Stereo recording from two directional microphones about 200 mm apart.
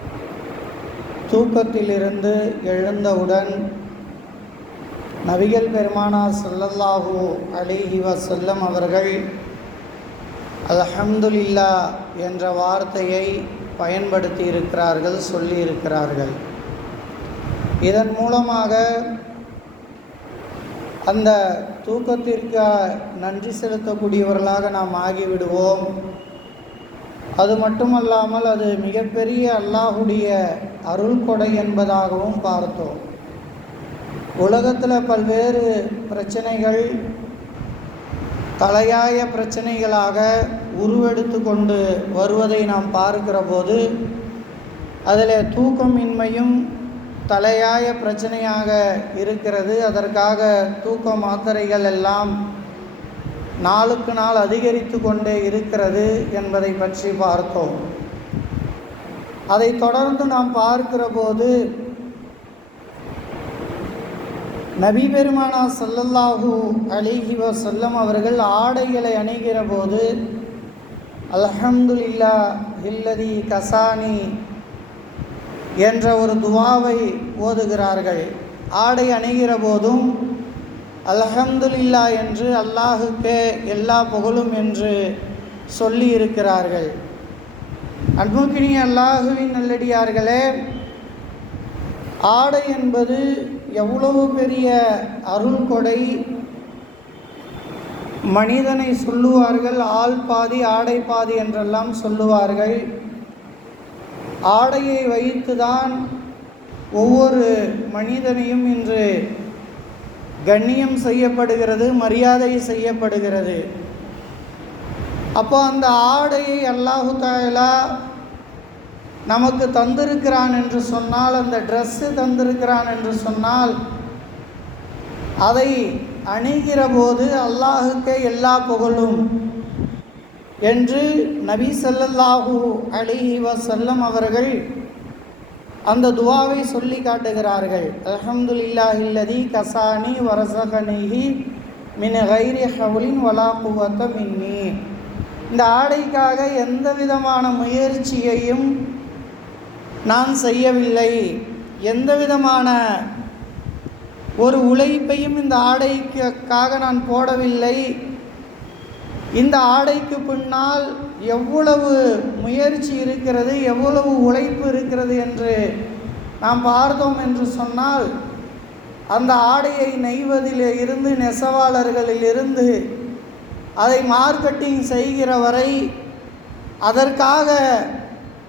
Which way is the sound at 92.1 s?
20° left (ahead or behind).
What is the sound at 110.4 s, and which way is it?
A man's voice, 15° left (ahead or behind).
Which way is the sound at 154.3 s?
25° left (ahead or behind).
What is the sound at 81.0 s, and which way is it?
A man's voice, 20° left (ahead or behind).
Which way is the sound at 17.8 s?
20° left (ahead or behind).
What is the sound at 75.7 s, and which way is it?
A man's voice, 20° left (ahead or behind).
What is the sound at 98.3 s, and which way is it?
A man's voice, 15° left (ahead or behind).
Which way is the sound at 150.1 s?
20° left (ahead or behind).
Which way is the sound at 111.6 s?
20° left (ahead or behind).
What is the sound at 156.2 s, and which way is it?
A woman's voice, 20° left (ahead or behind).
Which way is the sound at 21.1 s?
20° left (ahead or behind).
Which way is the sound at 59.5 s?
20° left (ahead or behind).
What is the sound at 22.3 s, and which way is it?
A man's voice, 20° left (ahead or behind).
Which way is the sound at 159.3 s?
20° left (ahead or behind).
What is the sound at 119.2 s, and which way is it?
A man's voice, 20° left (ahead or behind).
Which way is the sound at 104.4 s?
15° left (ahead or behind).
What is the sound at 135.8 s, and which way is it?
A man's voice, 20° left (ahead or behind).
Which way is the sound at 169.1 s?
20° left (ahead or behind).